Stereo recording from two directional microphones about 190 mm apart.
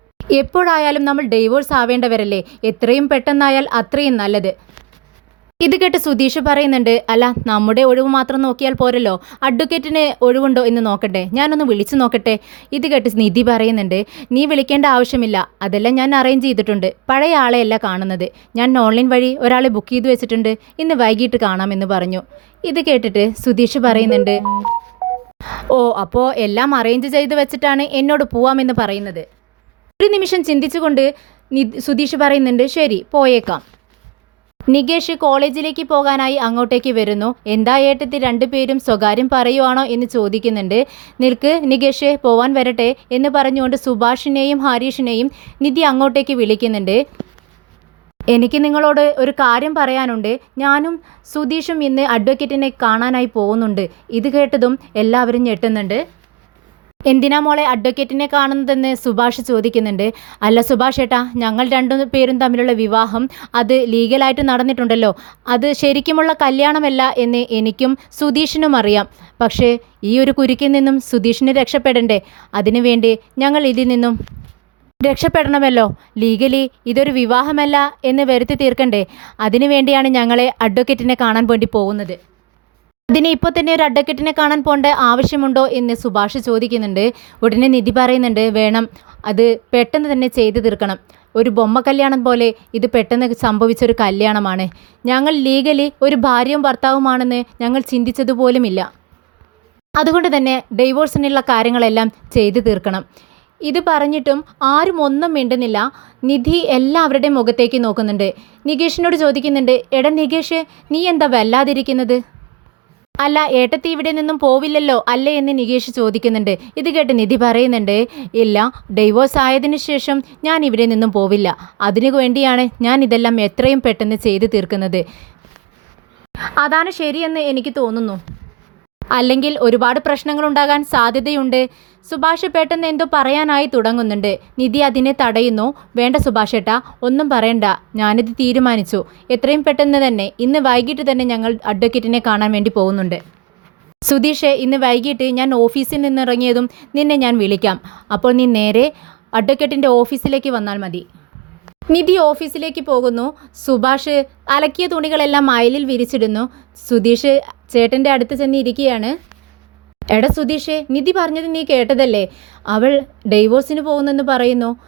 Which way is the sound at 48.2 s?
35° right (ahead or behind).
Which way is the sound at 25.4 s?
50° right (ahead or behind).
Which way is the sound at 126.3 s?
20° right (ahead or behind).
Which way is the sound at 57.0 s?
55° right (ahead or behind).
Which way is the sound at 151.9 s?
45° right (ahead or behind).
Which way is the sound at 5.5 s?
50° right (ahead or behind).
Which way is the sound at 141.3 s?
45° right (ahead or behind).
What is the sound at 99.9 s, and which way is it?
A woman's voice, 45° right (ahead or behind).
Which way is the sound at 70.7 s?
45° right (ahead or behind).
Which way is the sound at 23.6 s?
40° right (ahead or behind).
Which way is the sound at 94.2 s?
40° right (ahead or behind).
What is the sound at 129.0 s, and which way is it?
A woman's voice, 45° right (ahead or behind).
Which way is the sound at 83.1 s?
45° right (ahead or behind).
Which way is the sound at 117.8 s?
45° right (ahead or behind).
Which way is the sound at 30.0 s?
40° right (ahead or behind).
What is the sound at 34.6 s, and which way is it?
Speech, 40° right (ahead or behind).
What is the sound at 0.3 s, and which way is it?
Speech, 40° right (ahead or behind).